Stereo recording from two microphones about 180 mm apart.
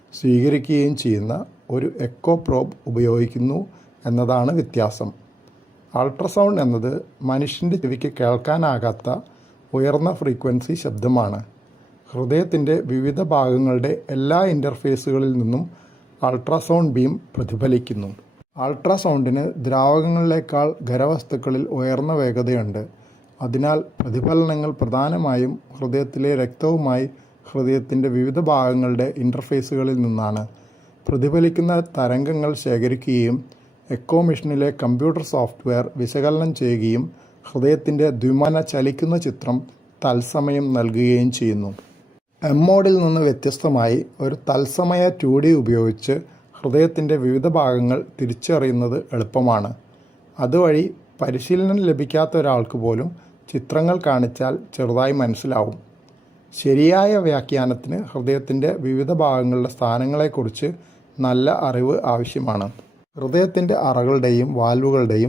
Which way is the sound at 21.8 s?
20° left (ahead or behind).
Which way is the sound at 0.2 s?
15° left (ahead or behind).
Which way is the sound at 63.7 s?
25° left (ahead or behind).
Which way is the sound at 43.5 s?
20° left (ahead or behind).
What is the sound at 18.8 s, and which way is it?
Speech, 25° left (ahead or behind).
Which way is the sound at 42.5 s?
30° left (ahead or behind).